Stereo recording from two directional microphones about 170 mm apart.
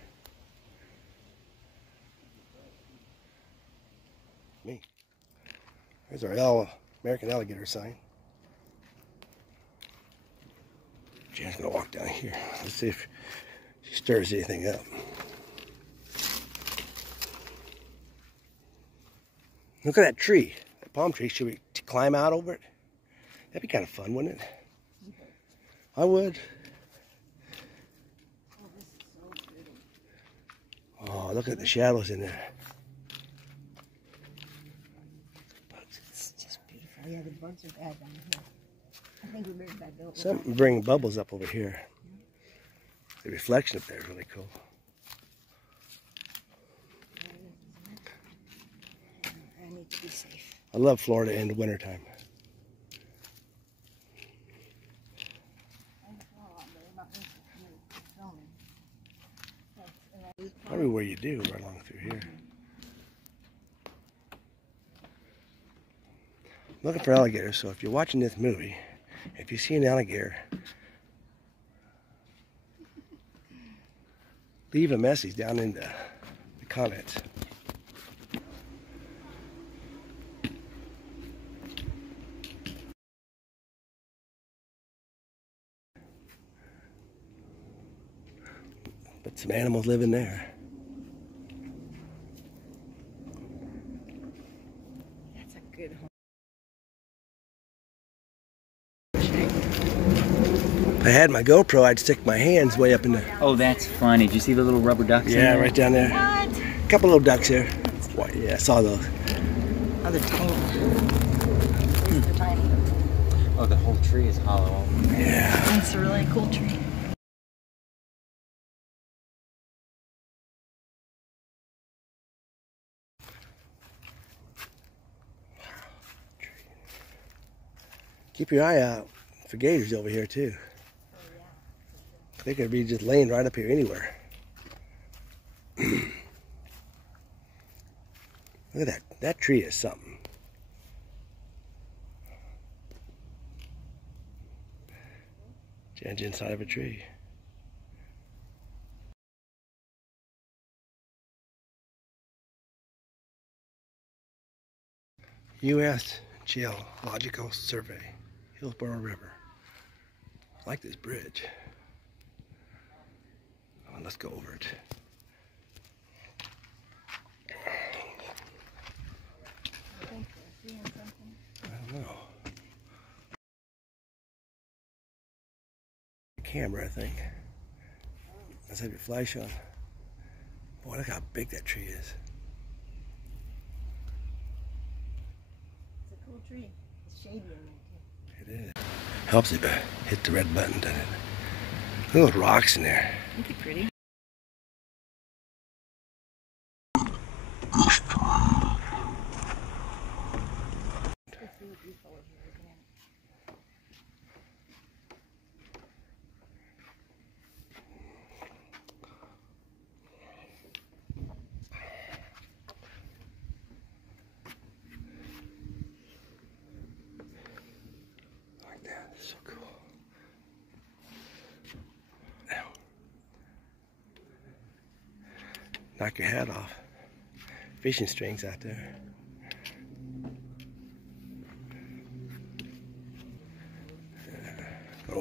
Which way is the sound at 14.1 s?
10° right (ahead or behind).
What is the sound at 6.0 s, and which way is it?
Speech, centre (ahead or behind).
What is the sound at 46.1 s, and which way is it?
Scissors, 25° right (ahead or behind).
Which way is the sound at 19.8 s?
10° right (ahead or behind).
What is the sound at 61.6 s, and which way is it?
Speech, 10° right (ahead or behind).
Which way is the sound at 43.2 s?
15° right (ahead or behind).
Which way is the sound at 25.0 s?
Centre (ahead or behind).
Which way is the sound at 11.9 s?
20° right (ahead or behind).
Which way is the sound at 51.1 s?
10° right (ahead or behind).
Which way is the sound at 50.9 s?
20° right (ahead or behind).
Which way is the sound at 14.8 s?
20° right (ahead or behind).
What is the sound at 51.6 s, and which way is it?
Speech, 20° right (ahead or behind).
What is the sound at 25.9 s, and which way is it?
Speech, 20° right (ahead or behind).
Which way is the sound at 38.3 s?
25° right (ahead or behind).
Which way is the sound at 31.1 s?
25° right (ahead or behind).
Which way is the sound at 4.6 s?
5° right (ahead or behind).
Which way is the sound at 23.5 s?
10° right (ahead or behind).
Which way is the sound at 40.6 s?
10° right (ahead or behind).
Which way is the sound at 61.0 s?
10° right (ahead or behind).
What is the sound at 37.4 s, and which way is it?
Speech, 75° right (ahead or behind).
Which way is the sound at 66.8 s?
20° right (ahead or behind).